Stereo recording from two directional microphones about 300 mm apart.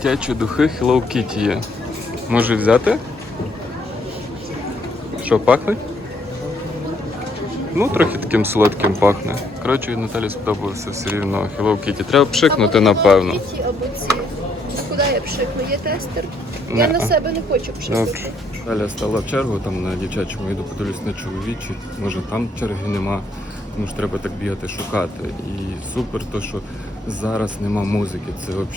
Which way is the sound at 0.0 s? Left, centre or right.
Centre.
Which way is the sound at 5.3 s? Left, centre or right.
Centre.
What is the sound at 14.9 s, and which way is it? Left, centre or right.
Speech, right.